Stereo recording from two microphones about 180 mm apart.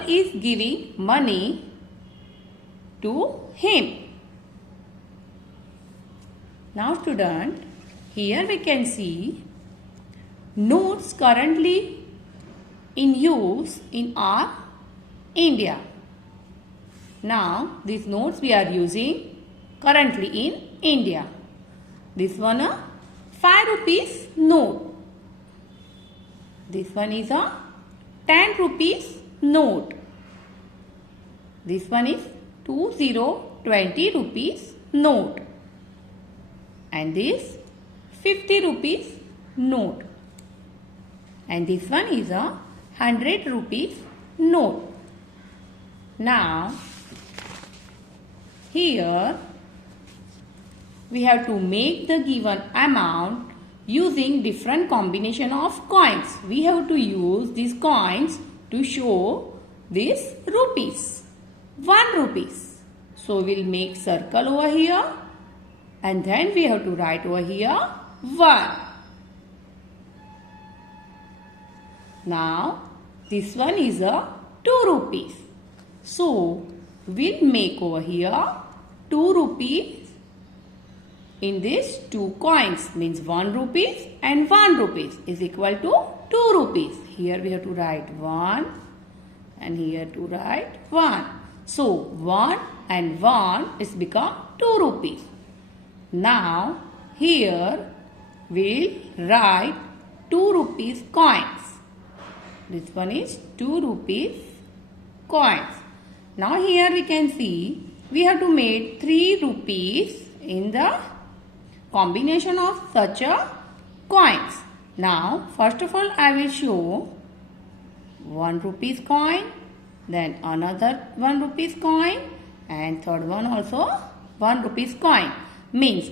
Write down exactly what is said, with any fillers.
is giving money to him. Now student, here we can see notes currently in use in our India. Now these notes we are using currently in India. This one a five rupees note. This one is a ten rupees note. This one is two zero twenty rupees note. And this fifty rupees note. And this one is a one hundred rupees note. Now, here we have to make the given amount using different combination of coins. We have to use these coins to show this rupees. one rupees. So, we will make circle over here and then we have to write over here one. Now, this one is a two rupees. So, we'll make over here two rupees in this two coins. Means one rupees and one rupees is equal to two rupees. Here we have to write one and here to write one. So, one and one is become two rupees. Now, here we'll write two rupees coins. This one is two rupees coins. Now here we can see we have to make three rupees in the combination of such a coins. Now first of all I will show one rupees coin, then another one rupees coin and third one also one rupees coin. Means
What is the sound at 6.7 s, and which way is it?
A woman's voice, 40° left (ahead or behind).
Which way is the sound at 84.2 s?
35° left (ahead or behind).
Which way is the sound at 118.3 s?
40° left (ahead or behind).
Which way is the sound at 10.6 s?
35° left (ahead or behind).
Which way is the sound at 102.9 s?
40° left (ahead or behind).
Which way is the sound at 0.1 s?
40° left (ahead or behind).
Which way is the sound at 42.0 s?
45° left (ahead or behind).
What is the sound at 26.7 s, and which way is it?
A woman's voice, 40° left (ahead or behind).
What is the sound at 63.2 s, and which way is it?
A woman's voice, 35° left (ahead or behind).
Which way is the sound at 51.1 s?
40° left (ahead or behind).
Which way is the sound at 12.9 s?
40° left (ahead or behind).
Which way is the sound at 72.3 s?
40° left (ahead or behind).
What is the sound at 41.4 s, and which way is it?
A woman's voice, 45° left (ahead or behind).